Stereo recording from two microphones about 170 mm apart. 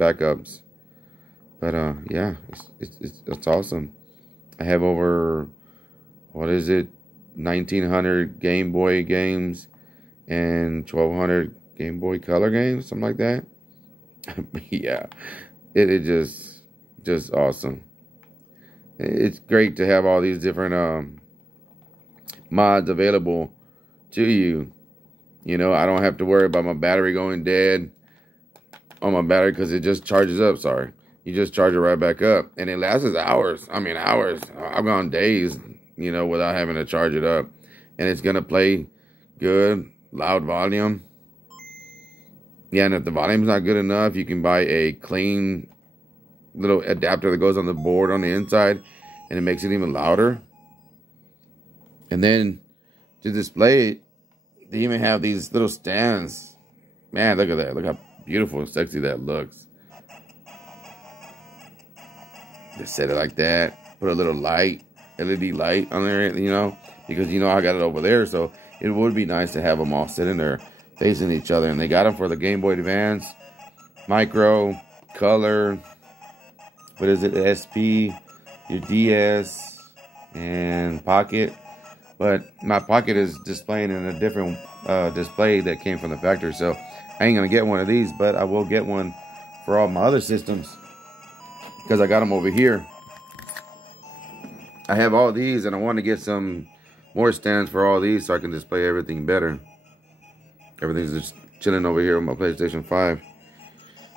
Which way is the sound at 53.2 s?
20° right (ahead or behind).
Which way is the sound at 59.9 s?
5° left (ahead or behind).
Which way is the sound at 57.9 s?
5° left (ahead or behind).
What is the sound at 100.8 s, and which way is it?
Speech, 15° right (ahead or behind).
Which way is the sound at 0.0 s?
10° right (ahead or behind).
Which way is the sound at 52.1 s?
30° right (ahead or behind).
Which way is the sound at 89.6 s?
15° right (ahead or behind).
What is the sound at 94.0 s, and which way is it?
Music, 50° left (ahead or behind).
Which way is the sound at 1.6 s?
10° right (ahead or behind).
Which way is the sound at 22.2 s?
5° right (ahead or behind).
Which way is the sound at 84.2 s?
10° right (ahead or behind).